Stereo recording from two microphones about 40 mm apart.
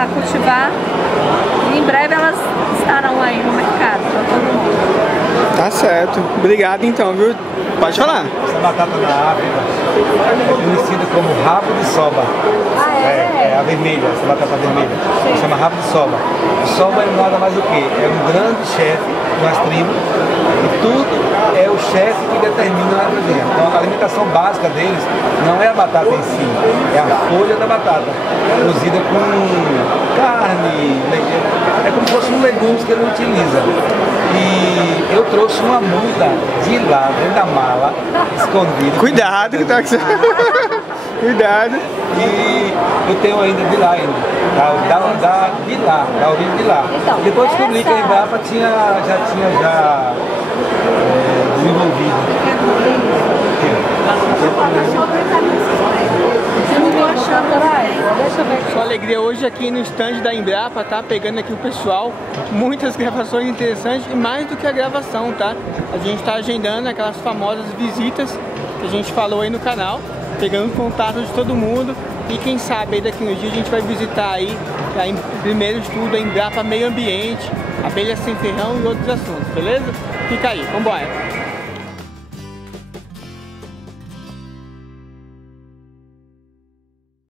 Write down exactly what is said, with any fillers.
a cultivar e em breve elas estarão aí no mercado para todo mundo. Tá certo. Obrigado então, viu? Pode falar. Essa batata da África, conhecida como rabo de soba. Ah, é? É, é a vermelha, essa batata vermelha. Sim. Se chama rabo de soba. O soba é nada mais do que é um grande chefe das tribos e tudo é o chefe que determina a cozinha. Então a alimentação básica deles não é a batata em si, é a folha da batata, cozida com carne, é como se fosse um legume que ele utiliza. E eu trouxe uma muda de lá, dentro da mala, escondida. Cuidado, que tá... Cuidado. E eu tenho ainda de lá ainda, da, da, da, de lá, da origem de lá. Então, depois descobri essa... que a Embrapa tinha, já tinha já é, desenvolvido. Sua alegria hoje aqui no stand da Embrapa, tá? Pegando aqui o pessoal, muitas gravações interessantes e mais do que a gravação, tá? A gente tá agendando aquelas famosas visitas que a gente falou aí no canal, pegando contato de todo mundo e quem sabe aí daqui uns dias a gente vai visitar aí, aí primeiro de tudo a Embrapa Meio Ambiente, Abelha Sem Ferrão e outros assuntos, beleza? Fica aí, vambora!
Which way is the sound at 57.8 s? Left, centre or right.
Right.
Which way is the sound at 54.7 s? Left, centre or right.
Right.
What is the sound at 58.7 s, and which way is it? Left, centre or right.
Speech, left.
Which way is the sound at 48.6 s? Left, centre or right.
Right.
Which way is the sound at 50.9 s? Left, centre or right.
Centre.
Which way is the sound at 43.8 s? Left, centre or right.
Centre.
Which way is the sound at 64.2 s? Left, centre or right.
Centre.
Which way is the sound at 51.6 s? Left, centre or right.
Centre.